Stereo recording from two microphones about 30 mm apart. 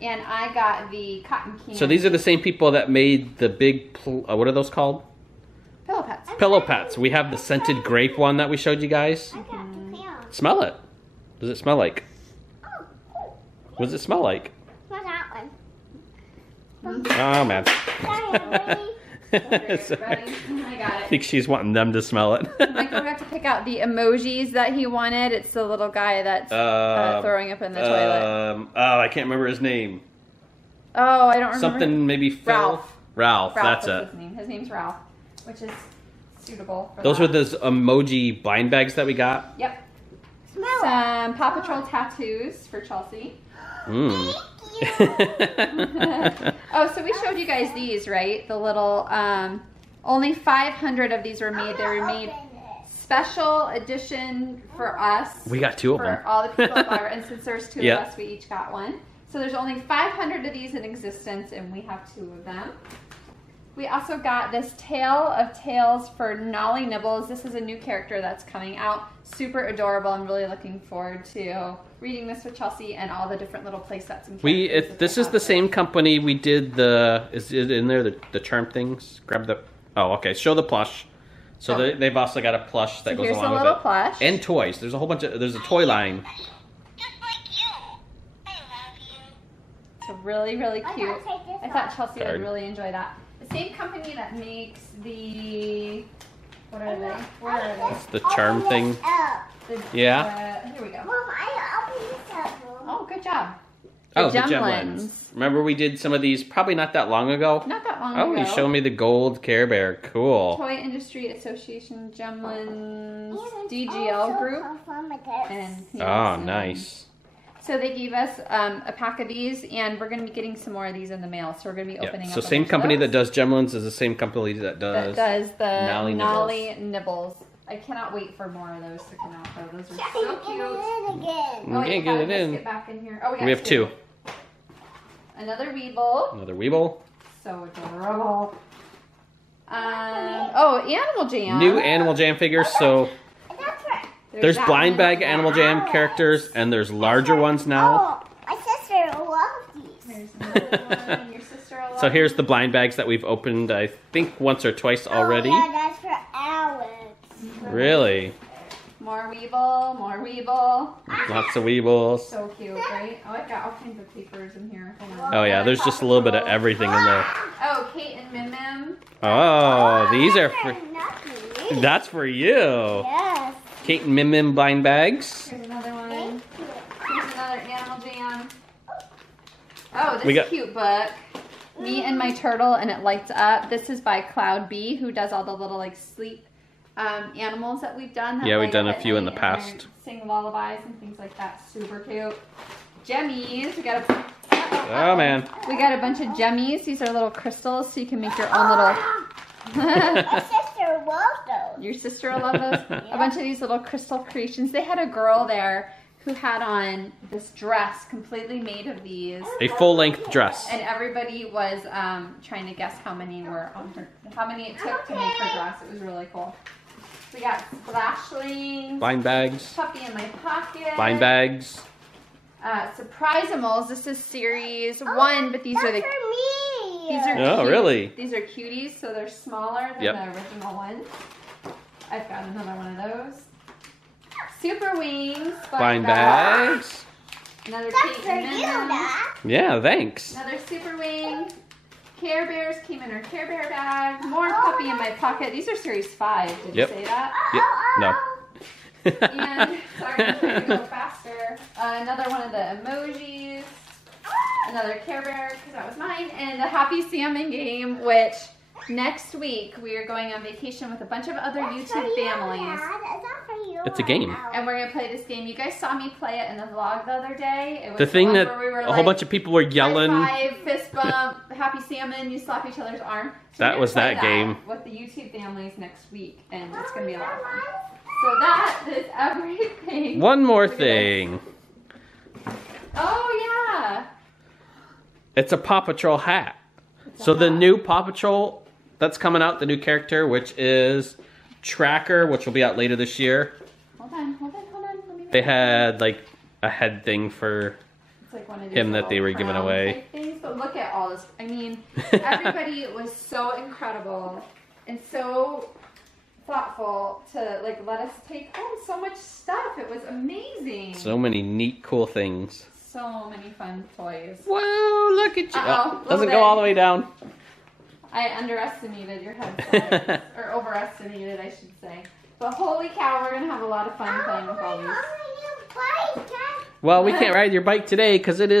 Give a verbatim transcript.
and I got the cotton candy. So these are the same people that made the big, uh, what are those called? Pillow Pets. Pillow Pets. We have the scented grape one that we showed you guys. Mm-hmm. Smell it. What does it smell like? What does it smell like? What's that one? Oh, man. Okay, so, I got it. I think she's wanting them to smell it. Michael got to pick out the emojis that he wanted. It's the little guy that's uh, uh, throwing up in the um, toilet. Oh, I can't remember his name. Oh, I don't remember. Something maybe Phil? Ralph. Ralph, Ralph that's it. His name. His name's Ralph, which is suitable for Those that. were those emoji blind bags that we got? Yep. Smell Some it. Paw Patrol tattoos for Chelsea. Mm. Oh, so we showed you guys these, right? The little, um, only five hundred of these were made. They were made special edition for us. We got two of them. For all the people at Bar, and since there's two yep. of us, we each got one. So there's only five hundred of these in existence, and we have two of them. We also got this Tale of Tales for Nolly Nibbles. This is a new character that's coming out. Super adorable. I'm really looking forward to reading this with Chelsea and all the different little play sets and we it, this is the same company we did the is it in there the, the charm things? Grab the oh okay show the plush. So oh. they, they've also got a plush that so goes along with it. Here's a little plush and toys. There's a whole bunch of there's a toy line. Just like you. I love you. So really really cute. I, I thought Chelsea Card. would really enjoy that. The same company that makes the what are they? Where are they? It's the charm thing. The, yeah. Uh, here we go. Mom, I opened this up. Oh, good job. The oh, Gemlins. the Gemlins. Remember we did some of these probably not that long ago? Not that long oh, ago. Oh, you showed me the gold Care Bear. Cool. Toy Industry Association Gemlins D G L group. And oh, nice. So they gave us um, a pack of these, and we're going to be getting some more of these in the mail. So we're going to be opening yeah. so up. So same company that does Gemlins is the same company that does that does the Nolly, Nolly Nibbles. Nibbles. I cannot wait for more of those to come out, though. Those are so cute. Oh, we can't get it in. Get back in here. Oh, we, got we have two. two. Another Weeble. Another Weeble. So adorable. Um, oh, Animal Jam. New Animal Jam figures. So there's, there's blind bag Animal Jam characters, and there's larger ones now. Oh, my sister will love these. There's another one. Your sister will love So here's the blind bags that we've opened, I think, once or twice already. Oh, yeah, that's for Alex. Really? More Weeble, more Weeble. Lots of Weebles. So cute, right? Oh, I've got all kinds of papers in here. Oh yeah, there's just a little bit of everything in there. Oh, Kate and Mim Mim. Oh, these are for... That's for you. Yes. Kate and Mim Mim blind bags. Here's another one. Here's another Animal Jam. Oh, this we is got... a cute book. Me and My Turtle and It Lights Up. This is by Cloud Bee, who does all the little like sleep um, animals that we've done. That yeah, we've done a few in the past. Sing lullabies and things like that. Super cute. Jemmies. We got a. Uh -oh, uh -oh. oh man. We got a bunch of jemmies. These are little crystals, so you can make your own little. My sister loves those. Your sister will love those. Yeah. A bunch of these little crystal creations. They had a girl there who had on this dress completely made of these. A full-length dress. And everybody was um, trying to guess how many were on her, how many it took okay. to make her dress. It was really cool. We got Splashling. Blind bags. Puppy in My Pocket. Blind bags. Uh, Surprise-imals. This is series oh, one, but these are the. For me. These are. Oh, cute. Really? These are cuties, so they're smaller than yep. the original one. I've got another one of those. Super Wings. Blind bags. Another That's for you, Dad. Yeah, thanks. Another Super Wing. Care Bears came in our Care Bear bag. More oh, Puppy in My Pocket. These are series five. Did yep. you say that? Yep. No. And sorry, I'm trying to go faster. Uh, another one of the emojis. Another Care Bear, because that was mine. And the Happy Salmon game, which next week we are going on vacation with a bunch of other That's YouTube you, families. Dad. It's a game. And we're going to play this game. You guys saw me play it in the vlog the other day. It was the thing that we were a like, whole bunch of people were yelling. High five, fist bump, Happy Salmon, you slap each other's arm. So that was that, that game. With the YouTube families next week. And it's going to be a lot of fun. So that is everything. One more thing. Oh, yeah. It's a Paw Patrol hat. It's so the hat. new Paw Patrol that's coming out, the new character, which is Tracker, which will be out later this year. Hold on, hold on, hold on. Let me they had like a head thing for it's like one of him that they were giving away. Things, but look at all this. I mean, everybody was so incredible and so thoughtful to like let us take home so much stuff. It was amazing. So many neat, cool things. So many fun toys. Whoa, look at you. Uh-oh, oh, doesn't go all the way down. I underestimated your head size, or overestimated, I should say. But holy cow, we're going to have a lot of fun playing with all these. Well, we can't ride your bike today because it is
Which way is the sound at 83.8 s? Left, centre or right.
Left.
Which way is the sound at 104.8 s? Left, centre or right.
Centre.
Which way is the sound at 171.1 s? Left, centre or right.
Left.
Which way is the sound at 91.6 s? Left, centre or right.
Left.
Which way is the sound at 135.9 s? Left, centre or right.
Left.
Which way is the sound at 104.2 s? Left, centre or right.
Centre.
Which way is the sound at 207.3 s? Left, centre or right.
Centre.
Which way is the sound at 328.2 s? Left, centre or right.
Centre.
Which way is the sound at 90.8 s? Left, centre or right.
Left.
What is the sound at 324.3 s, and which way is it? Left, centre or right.
A woman's voice, centre.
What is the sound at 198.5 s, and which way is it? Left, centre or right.
A child's voice, right.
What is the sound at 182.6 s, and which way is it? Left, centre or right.
A woman's voice, left.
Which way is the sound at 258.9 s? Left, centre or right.
Centre.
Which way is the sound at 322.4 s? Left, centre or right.
Centre.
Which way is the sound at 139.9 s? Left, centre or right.
Centre.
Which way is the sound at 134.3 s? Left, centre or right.
Centre.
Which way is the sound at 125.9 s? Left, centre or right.
Centre.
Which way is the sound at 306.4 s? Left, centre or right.
Centre.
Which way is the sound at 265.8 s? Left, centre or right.
Centre.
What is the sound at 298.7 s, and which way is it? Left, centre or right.
A woman's voice, centre.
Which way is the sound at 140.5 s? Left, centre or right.
Left.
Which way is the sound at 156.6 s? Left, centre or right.
Centre.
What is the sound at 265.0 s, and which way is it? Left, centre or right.
A woman's voice, left.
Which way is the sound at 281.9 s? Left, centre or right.
Centre.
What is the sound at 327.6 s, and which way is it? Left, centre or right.
Speech, left.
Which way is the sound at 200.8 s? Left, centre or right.
Centre.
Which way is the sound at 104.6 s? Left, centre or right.
Left.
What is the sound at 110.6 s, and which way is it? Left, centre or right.
A woman's voice, left.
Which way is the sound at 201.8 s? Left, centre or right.
Left.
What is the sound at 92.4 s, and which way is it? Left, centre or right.
Speech, left.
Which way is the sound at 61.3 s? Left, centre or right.
Left.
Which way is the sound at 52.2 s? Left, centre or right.
Centre.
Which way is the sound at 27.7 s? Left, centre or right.
Left.